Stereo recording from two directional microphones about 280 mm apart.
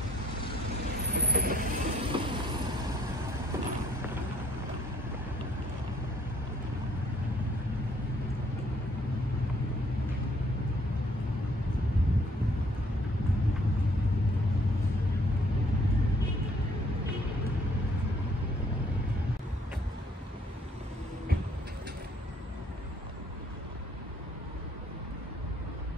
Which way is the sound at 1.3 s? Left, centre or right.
Right.